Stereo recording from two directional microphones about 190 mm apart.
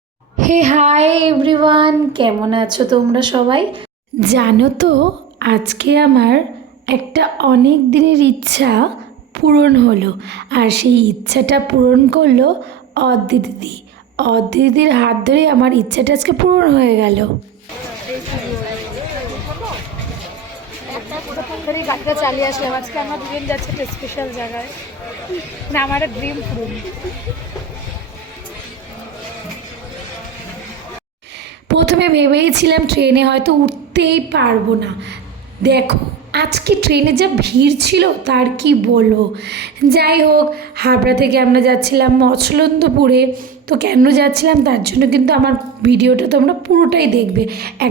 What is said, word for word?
হে hi everyone, কেমন আছো তোমরা সবাই? জানো তো আজকে আমার একটা অনেক দিনের ইচ্ছা পূরণ হলো। আর সেই ইচ্ছাটা পূরণ করলো অদ্রি দিদি। অদ্রি দিদির হাত ধরে আমার ইচ্ছাটা আজকে পূরণ হয়ে গেল। গাড়িটা চালিয়ে আসলাম। আজকে আমার দুজন যাচ্ছে একটা স্পেশাল জায়গায়, মানে আমার একটা ড্রিম পূরণ। প্রথমে ভেবেইছিলাম ট্রেনে হয়তো উঠতেই পারবো না। দেখো আজকে ট্রেনে যা ভিড় ছিল তার কি বলবো। যাই হোক, হাবড়া থেকে আমরা যাচ্ছিলাম মৎস্যলন্দপুরে। তো কেন যাচ্ছিলাম তার জন্য কিন্তু আমার ভিডিওটা তোমরা পুরোটাই দেখবে।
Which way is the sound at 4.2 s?
65° right (ahead or behind).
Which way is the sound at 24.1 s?
10° left (ahead or behind).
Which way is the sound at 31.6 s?
65° right (ahead or behind).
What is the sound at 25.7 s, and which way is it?
Speech, 10° left (ahead or behind).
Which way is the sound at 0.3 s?
40° right (ahead or behind).